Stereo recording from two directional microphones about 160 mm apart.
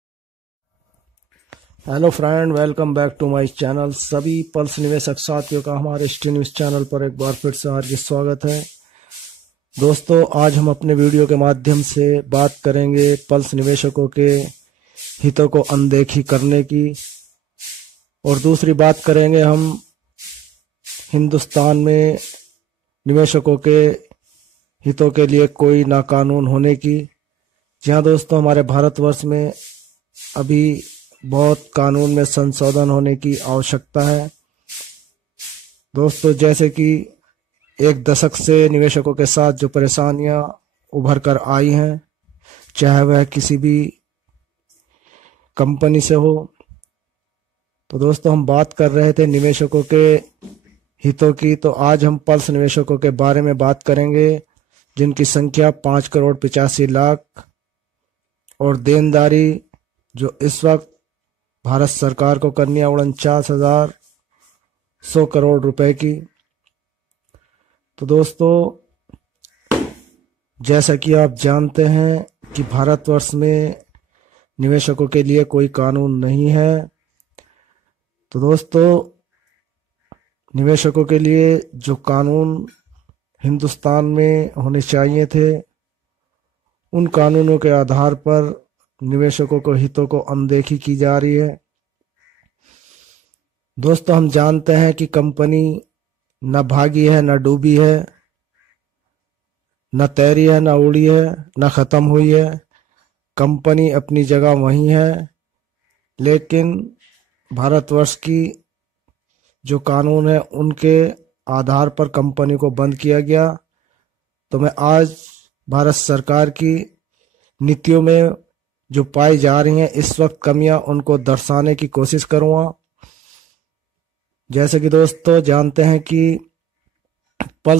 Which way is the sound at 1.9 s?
35° right (ahead or behind).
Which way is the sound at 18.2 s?
50° right (ahead or behind).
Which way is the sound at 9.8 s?
45° right (ahead or behind).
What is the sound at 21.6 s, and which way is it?
Speech, 45° right (ahead or behind).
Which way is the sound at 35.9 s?
40° right (ahead or behind).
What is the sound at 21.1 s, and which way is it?
A man's voice, 40° right (ahead or behind).